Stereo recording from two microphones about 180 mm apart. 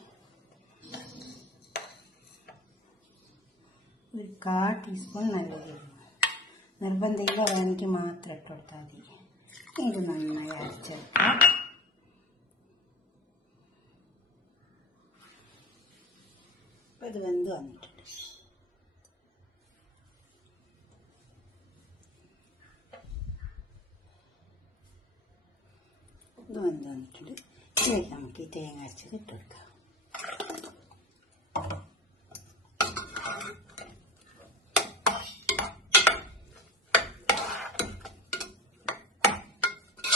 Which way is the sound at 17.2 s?
25° left (ahead or behind).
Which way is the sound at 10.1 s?
10° left (ahead or behind).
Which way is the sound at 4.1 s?
25° left (ahead or behind).